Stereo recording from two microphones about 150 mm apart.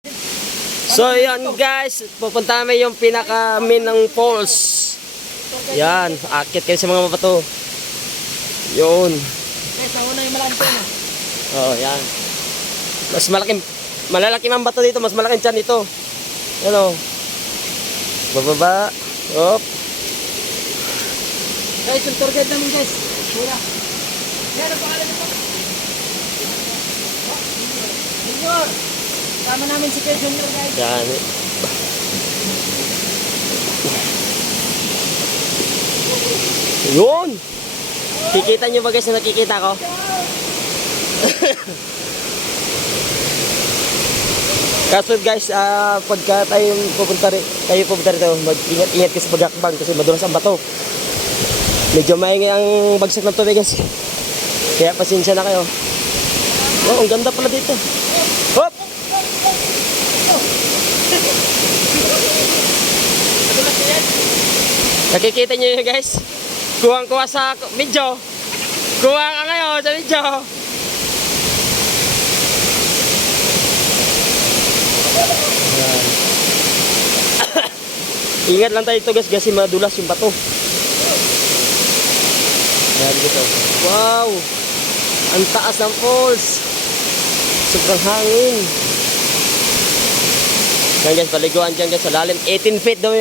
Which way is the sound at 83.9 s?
30° left (ahead or behind).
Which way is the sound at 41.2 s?
35° left (ahead or behind).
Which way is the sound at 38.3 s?
20° left (ahead or behind).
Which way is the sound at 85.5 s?
25° left (ahead or behind).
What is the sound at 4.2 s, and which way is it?
Speech, 5° right (ahead or behind).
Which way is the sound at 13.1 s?
5° left (ahead or behind).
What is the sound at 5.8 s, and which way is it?
Speech, 5° right (ahead or behind).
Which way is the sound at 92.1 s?
5° right (ahead or behind).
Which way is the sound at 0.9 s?
Centre (ahead or behind).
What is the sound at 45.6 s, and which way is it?
Speech, 20° right (ahead or behind).